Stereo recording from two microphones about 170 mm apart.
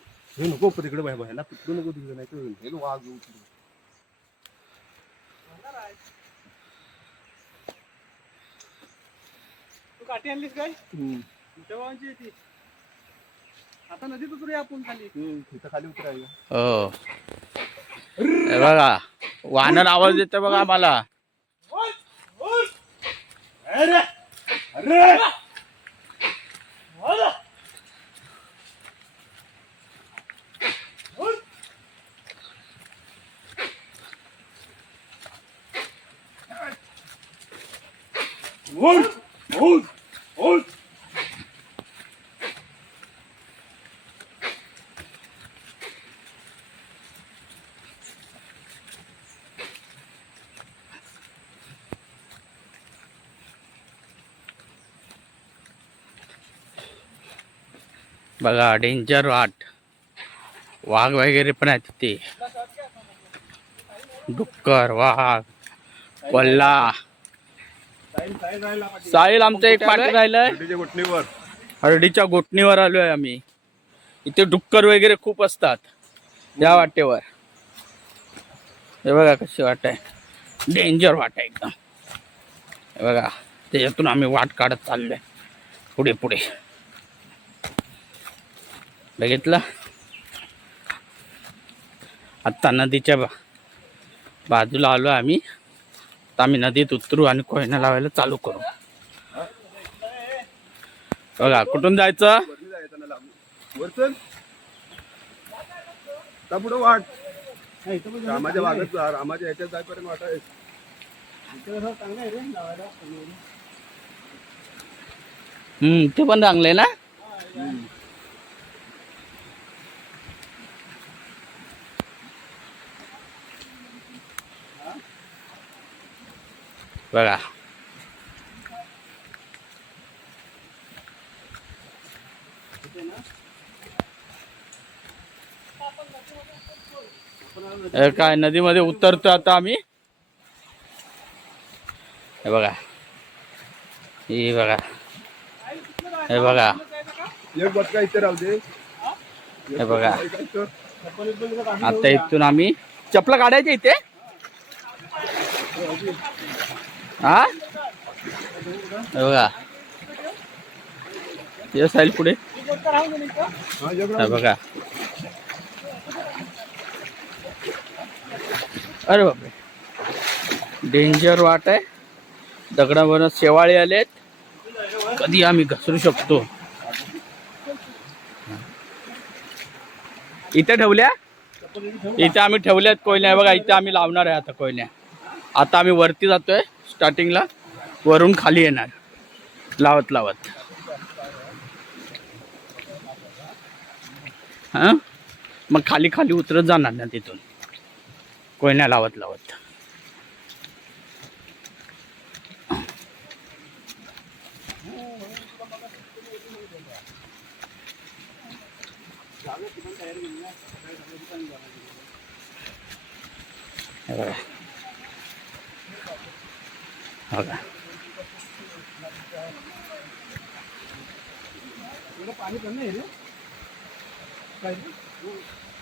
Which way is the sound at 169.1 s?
5° left (ahead or behind).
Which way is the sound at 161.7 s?
Centre (ahead or behind).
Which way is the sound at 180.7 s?
10° left (ahead or behind).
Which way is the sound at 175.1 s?
5° right (ahead or behind).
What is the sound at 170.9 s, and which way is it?
Speech, 15° right (ahead or behind).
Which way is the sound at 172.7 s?
5° right (ahead or behind).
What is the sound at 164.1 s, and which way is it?
Speech, 5° left (ahead or behind).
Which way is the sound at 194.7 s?
Centre (ahead or behind).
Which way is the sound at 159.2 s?
5° left (ahead or behind).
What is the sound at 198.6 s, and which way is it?
Speech, 10° left (ahead or behind).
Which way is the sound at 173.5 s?
Centre (ahead or behind).